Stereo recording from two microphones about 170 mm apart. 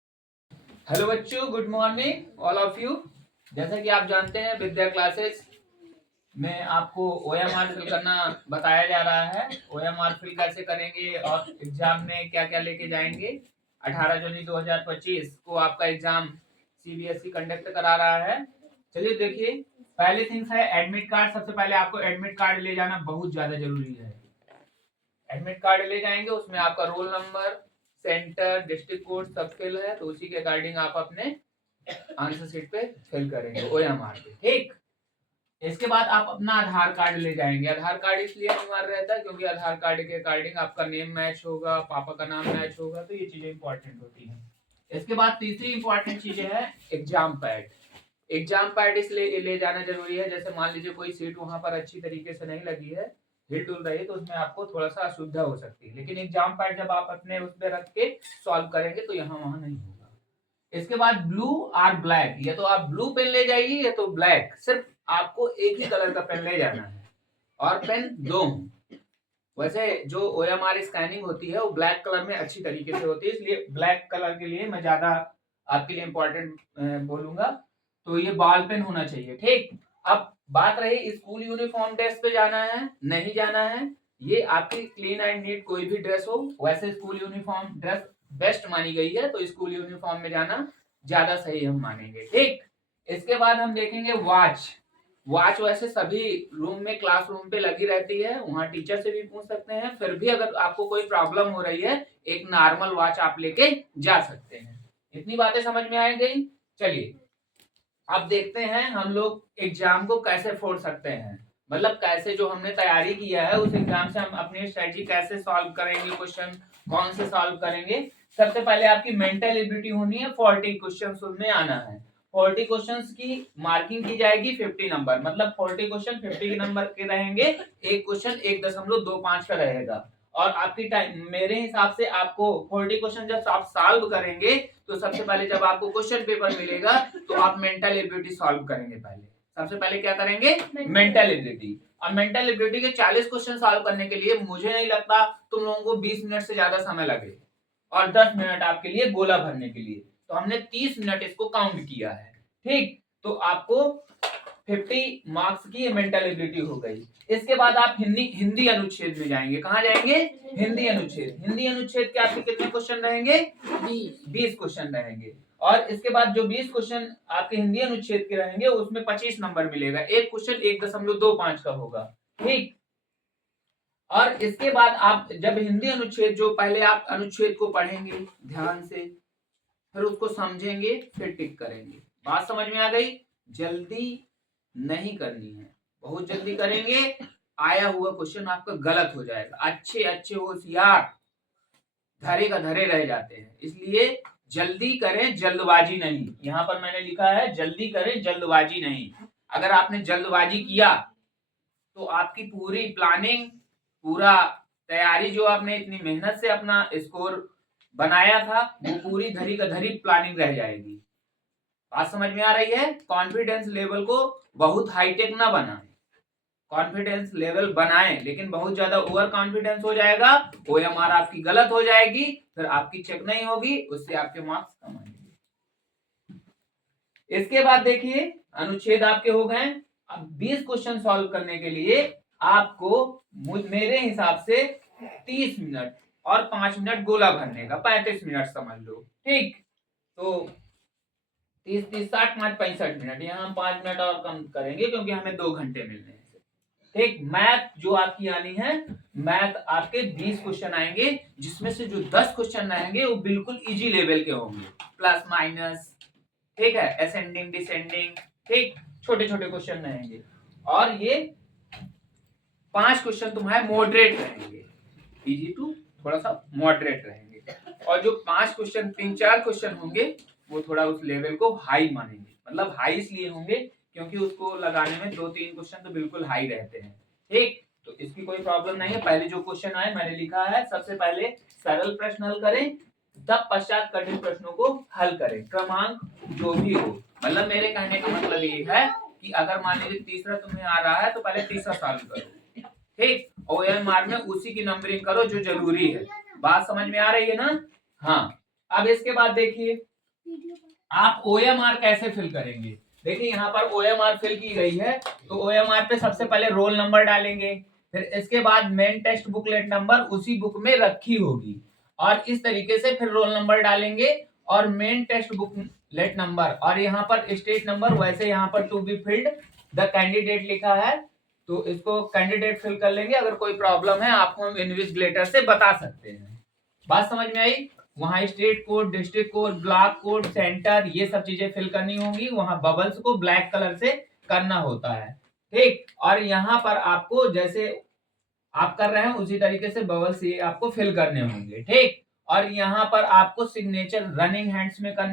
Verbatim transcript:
Hello बच्चों, good morning all of you. जैसा कि आप जानते हैं विद्या क्लासेस में आपको ओएमआर फिल करना बताया जा रहा है। ओएमआर फिल कैसे करेंगे और एग्जाम में क्या क्या लेके जाएंगे। अठारह जनवरी दो हज़ार पच्चीस को आपका एग्जाम सीबीएसई कंडक्ट करा रहा है। चलिए देखिए, पहले थिंग्स है एडमिट कार्ड। सबसे पहले आपको एडमिट कार्ड ले जाना बहुत ज्यादा जरूरी है। एडमिट कार्ड ले जाएंगे, उसमें आपका roll number, centre, district code सब फिल है, तो उसी के अकॉर्डिंग आप अपने आंसर शीट पे फिल करेंगे ओएमआर पे। ठीक, इसके बाद आप अपना आधार कार्ड ले जाएंगे। आधार कार्ड इसलिए अनिवार्य रहता है क्योंकि आधार कार्ड के अकॉर्डिंग आपका नेम मैच होगा, पापा का नाम मैच होगा, तो ये चीजें इंपॉर्टेंट होती हैं। इसके बाद तीसरी इंपॉर्टेंट चीजें है एग्जाम पैड। एग्जाम पैड इसलिए ले जाना जरूरी है, जैसे मान लीजिए कोई सीट वहां पर अच्छी तरीके से नहीं लगी है, हिल डुल रही है, तो उसमें आपको थोड़ा सा असुविधा हो सकती है, लेकिन एग्जाम पैड जब आप अपने उस पर रख के सॉल्व करेंगे तो यहाँ वहां नहीं होगा। इसके बाद ब्लू और ब्लैक, या तो आप ब्लू पेन ले जाइए या तो ब्लैक, सिर्फ आपको एक ही कलर का पेन ले जाना है और पेन दो। वैसे जो ओएमआर स्कैनिंग होती है वो ब्लैक कलर में अच्छी तरीके से होती है, इसलिए ब्लैक कलर के लिए मैं ज्यादा आपके लिए इम्पोर्टेंट बोलूंगा। तो ये बॉल पेन होना चाहिए। ठीक, अब बात रही स्कूल यूनिफॉर्म ड्रेस पे जाना है नहीं जाना है, ये आपकी क्लीन एंड नीट कोई भी ड्रेस हो, वैसे स्कूल यूनिफॉर्म ड्रेस बेस्ट मानी गई है, तो स्कूल यूनिफॉर्म में जाना ज्यादा सही हम मानेंगे। ठीक, इसके बाद हम देखेंगे वॉच। वॉच वैसे सभी रूम में, क्लासरूम पे लगी रहती है, वहाँ टीचर से भी पूछ सकते हैं। फिर भी अगर आपको कोई प्रॉब्लम हो रही है, एक नॉर्मल वॉच आप लेके जा सकते हैं। इतनी बातें समझ में आ गई। चलिए अब देखते हैं हम लोग एग्जाम को कैसे फोड़ सकते हैं, मतलब कैसे जो हमने तैयारी किया है उस एग्जाम से हम अपनी स्ट्रेटजी कैसे सॉल्व करेंगे, क्वेश्चन कौन से सॉल्व करेंगे। सबसे पहले आपकी मेंटल एबिलिटी होनी है, चालीस क्वेश्चन उसमें आना है। चालीस क्वेश्चंस की मार्किंग की जाएगी पचास नंबर, मतलब चालीस क्वेश्चन पचास नंबर के रहेंगे, एक क्वेश्चन एक दशमलव दो पांच का रहेगा। और आपकी टाइम, मेरे हिसाब से आपको चालीस क्वेश्चन जब आप सॉल्व करेंगे तो सबसे पहले जब आपको क्वेश्चन पेपर मिलेगा तो आप मेंटल एबिलिटी सॉल्व करेंगे। पहले सबसे पहले क्या करेंगे, मेंटल एबिलिटी। और मेंटल एबिलिटी के चालीस क्वेश्चन सॉल्व करने के लिए मुझे नहीं लगता तुम लोगों को बीस मिनट से ज्यादा समय लगे, और दस मिनट आपके लिए गोला भरने के लिए, तो हमने तीस मिनट इसको काउंट किया है। ठीक, तो आपको पचास मार्क्स की मेंटल एबिलिटी हो गई। इसके बाद आप हिंदी हिंदी अनुच्छेद में जाएंगे। कहाँ जाएंगे, हिंदी अनुच्छेद। हिंदी अनुच्छेद के आपके कितने क्वेश्चन रहेंगे, बीस क्वेश्चन रहेंगे। और इसके बाद जो बीस क्वेश्चन आपके हिंदी अनुच्छेद के रहेंगे उसमें पच्चीस नंबर मिलेगा, एक क्वेश्चन एक दशमलव दो पांच का होगा। ठीक, और इसके बाद आप जब हिंदी अनुच्छेद, जो पहले आप अनुच्छेद को पढ़ेंगे ध्यान से, फिर उसको समझेंगे, फिर टिक करेंगे। बात समझ में आ गई? जल्दी नहीं करनी है, बहुत जल्दी करेंगे आया हुआ क्वेश्चन आपका गलत हो जाएगा। अच्छे अच्छे होशियार धरे का धरे रह जाते हैं, इसलिए जल्दी करें, जल्दबाजी नहीं। यहाँ पर मैंने लिखा है जल्दी करें, जल्दबाजी नहीं। अगर आपने जल्दबाजी किया तो आपकी पूरी प्लानिंग, पूरा तैयारी, जो आपने इतनी मेहनत से अपना स्कोर बनाया था, वो पूरी धरी का धरी प्लानिंग रह जाएगी। बात समझ में आ रही है? कॉन्फिडेंस लेवल को बहुत हाईटेक ना बनाएं, कॉन्फिडेंस लेवल बनाएं, लेकिन बहुत ज्यादा ओवर कॉन्फिडेंस हो जाएगा, ओएमआर आपकी गलत हो जाएगी, फिर आपकी चेक नहीं होगी, उससे आपके मार्क्स कम आएंगे। इसके बाद देखिए अनुच्छेद आपके हो गए। अब बीस क्वेश्चन सॉल्व करने के लिए आपको मेरे हिसाब से तीस मिनट और पांच मिनट गोला भरने का, पैंतीस मिनट समझ लो, ठीक। तो तीस तीस साठ पांच पैंसठ मिनट, यहाँ हम पांच मिनट और कम करेंगे क्योंकि हमें दो घंटे मिलने हैं, ठीक। मैथ जो आपकी आनी है, मैथ आपके बीस क्वेश्चन आएंगे, जिसमें से जो दस क्वेश्चन आएंगे वो बिल्कुल इजी लेवल के होंगे, प्लस माइनस, ठीक है, असेंडिंग डिसेंडिंग, ठीक, छोटे छोटे क्वेश्चन रहेंगे। और ये पांच क्वेश्चन तुम्हारे मॉडरेट रहेंगे, इजी टू थोड़ा सा मॉडरेट रहेंगे, और जो पांच क्वेश्चन, तीन चार क्वेश्चन होंगे वो थोड़ा उस लेवल को हाई मानेंगे। मतलब हाई इसलिए होंगे क्योंकि उसको लगाने में दो तीन क्वेश्चन तो बिल्कुल हाई रहते हैं, ठीक। तो इसकी कोई प्रॉब्लम नहीं है। पहले जो क्वेश्चन आए मैंने लिखा है, सबसे पहले सरल प्रश्न हल करें, तब पश्चात कठिन प्रश्नों को हल करें, क्रमांक जो भी हो। मतलब मेरे कहने का मतलब ये है कि अगर मान लीजिए तीसरा तुम्हें आ रहा है तो पहले तीसरा सॉल्व करो, ठीक, ओएमआर में उसी की नंबरिंग करो जो जरूरी है। बात समझ में आ रही है ना? हाँ। अब इसके बाद देखिए आप ओएमआर कैसे फिल करेंगे। देखिए यहाँ पर ओएमआर फिल की गई है, तो ओएमआर पे सबसे पहले रोल नंबर डालेंगे, फिर इसके बाद मेन टेक्स्ट बुकलेट नंबर उसी बुक में रखी होगी, और इस तरीके से फिर रोल नंबर डालेंगे और मेन टेक्स्ट बुकलेट नंबर, और यहाँ पर स्टेट नंबर, वैसे यहाँ पर to be filled the candidate लिखा है, तो इसको कैंडिडेट फिल कर लेंगे। अगर कोई प्रॉब्लम है आपको हम इन्विजिलेटर से बता सकते हैं। बात समझ में आई? वहां state code, district code, block code, centre, ये सब चीजें फिल करनी होंगी। वहां बबल्स को ब्लैक कलर से करना होता है, ठीक। और यहाँ पर आपको जैसे आप कर रहे हैं उसी तरीके से बबल्स ये आपको फिल करने होंगे, ठीक। और यहाँ पर आपको सिग्नेचर रनिंग हैंड्स में करने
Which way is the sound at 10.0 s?
20° left (ahead or behind).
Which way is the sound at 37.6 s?
25° left (ahead or behind).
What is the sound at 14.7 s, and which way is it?
Speech, 15° left (ahead or behind).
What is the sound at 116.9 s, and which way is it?
Speech, 15° left (ahead or behind).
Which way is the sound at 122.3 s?
10° left (ahead or behind).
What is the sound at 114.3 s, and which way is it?
Speech, 15° left (ahead or behind).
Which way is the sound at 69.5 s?
20° left (ahead or behind).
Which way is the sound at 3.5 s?
20° left (ahead or behind).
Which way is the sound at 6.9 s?
20° left (ahead or behind).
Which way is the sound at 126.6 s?
10° left (ahead or behind).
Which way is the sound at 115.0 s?
15° left (ahead or behind).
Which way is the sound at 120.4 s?
10° left (ahead or behind).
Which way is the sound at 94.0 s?
20° left (ahead or behind).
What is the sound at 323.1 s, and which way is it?
Speech, 10° left (ahead or behind).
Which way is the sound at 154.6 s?
5° left (ahead or behind).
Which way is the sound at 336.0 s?
5° left (ahead or behind).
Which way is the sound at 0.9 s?
25° left (ahead or behind).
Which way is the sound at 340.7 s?
5° left (ahead or behind).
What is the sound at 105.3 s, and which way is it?
Speech, 25° left (ahead or behind).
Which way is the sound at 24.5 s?
5° left (ahead or behind).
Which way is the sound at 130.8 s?
5° left (ahead or behind).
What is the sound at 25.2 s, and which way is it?
Speech, 20° left (ahead or behind).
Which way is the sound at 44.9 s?
20° left (ahead or behind).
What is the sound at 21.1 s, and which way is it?
Speech, 20° left (ahead or behind).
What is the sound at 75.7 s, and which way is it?
Speech, 20° left (ahead or behind).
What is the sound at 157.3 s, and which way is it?
A man's voice, 10° left (ahead or behind).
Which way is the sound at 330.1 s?
5° left (ahead or behind).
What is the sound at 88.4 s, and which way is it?
Speech, 20° left (ahead or behind).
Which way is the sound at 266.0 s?
10° left (ahead or behind).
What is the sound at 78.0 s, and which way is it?
Speech, 15° left (ahead or behind).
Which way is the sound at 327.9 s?
5° left (ahead or behind).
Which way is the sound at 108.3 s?
20° left (ahead or behind).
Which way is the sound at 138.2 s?
20° left (ahead or behind).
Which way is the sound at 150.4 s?
5° left (ahead or behind).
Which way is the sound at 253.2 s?
15° left (ahead or behind).